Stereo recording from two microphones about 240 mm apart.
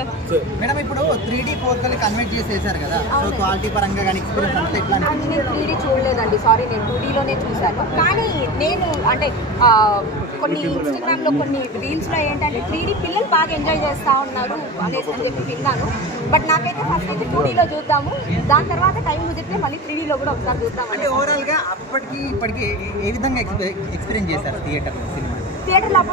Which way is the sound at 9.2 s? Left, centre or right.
Centre.